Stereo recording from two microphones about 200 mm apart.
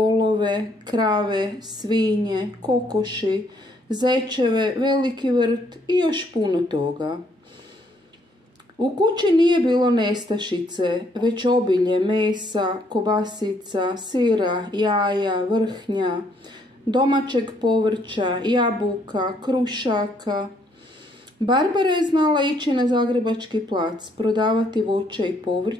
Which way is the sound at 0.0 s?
20° right (ahead or behind).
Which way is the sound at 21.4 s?
20° right (ahead or behind).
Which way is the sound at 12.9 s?
20° right (ahead or behind).